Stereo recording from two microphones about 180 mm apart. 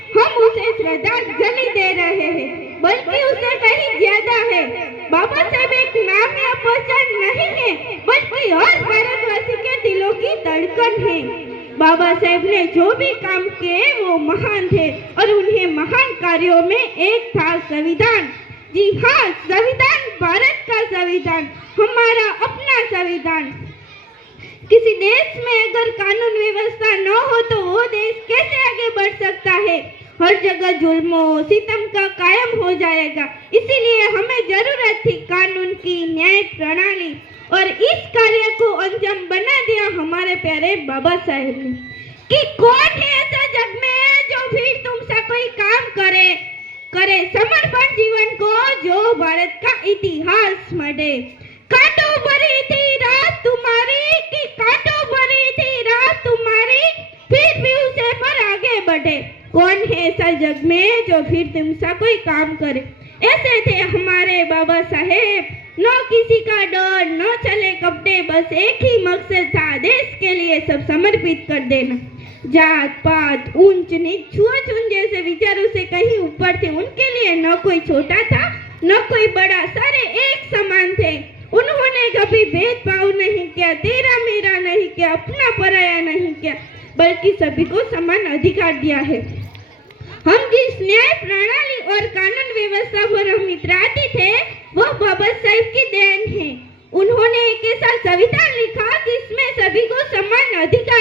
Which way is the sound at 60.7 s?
55° left (ahead or behind).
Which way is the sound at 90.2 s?
55° left (ahead or behind).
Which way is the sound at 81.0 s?
55° left (ahead or behind).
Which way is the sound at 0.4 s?
55° left (ahead or behind).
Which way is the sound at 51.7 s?
55° left (ahead or behind).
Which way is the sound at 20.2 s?
55° left (ahead or behind).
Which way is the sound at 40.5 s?
40° left (ahead or behind).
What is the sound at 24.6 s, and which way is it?
A woman's voice, 55° left (ahead or behind).